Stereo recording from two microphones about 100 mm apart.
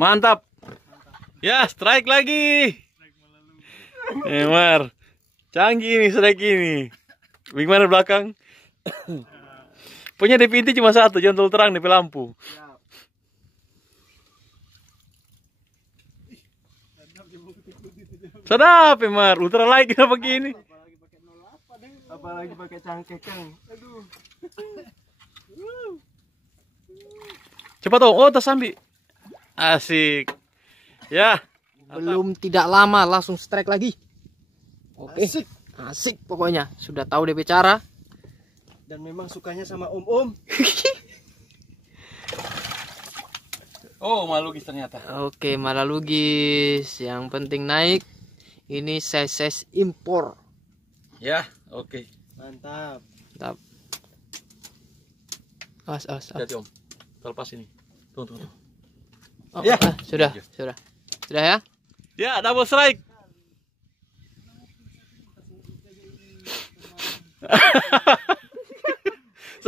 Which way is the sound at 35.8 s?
45° right (ahead or behind).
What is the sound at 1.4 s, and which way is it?
Speech, 5° left (ahead or behind).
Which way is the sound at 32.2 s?
25° right (ahead or behind).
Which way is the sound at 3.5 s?
10° left (ahead or behind).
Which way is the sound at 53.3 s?
5° right (ahead or behind).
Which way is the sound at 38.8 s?
70° left (ahead or behind).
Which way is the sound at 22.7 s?
30° left (ahead or behind).